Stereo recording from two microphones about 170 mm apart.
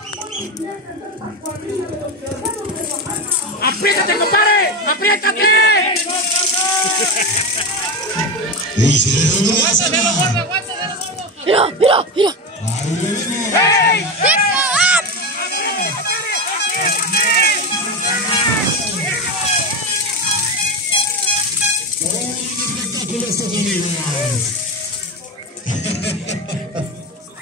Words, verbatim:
¡Apriétate, compadre! ¡Apriétate! ¡Aguántate, lo gordo! ¡Aguántate, lo gordo! ¡Mira, mira, mira! ¡Hey! ¡Apriétate! ¡Apriétate!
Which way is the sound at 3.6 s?
65° left (ahead or behind).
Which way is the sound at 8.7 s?
90° left.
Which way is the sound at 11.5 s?
35° right (ahead or behind).